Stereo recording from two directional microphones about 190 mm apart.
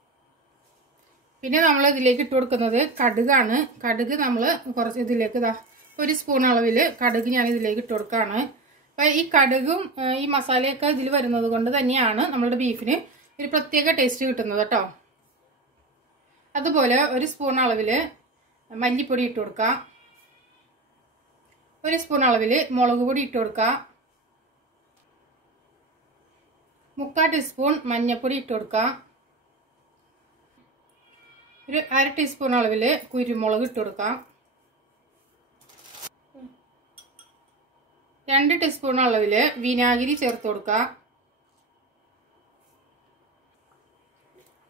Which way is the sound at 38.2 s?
35° right (ahead or behind).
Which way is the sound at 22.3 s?
40° right (ahead or behind).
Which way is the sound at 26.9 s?
40° right (ahead or behind).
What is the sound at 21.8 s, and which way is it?
A woman's voice, 40° right (ahead or behind).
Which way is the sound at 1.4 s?
40° right (ahead or behind).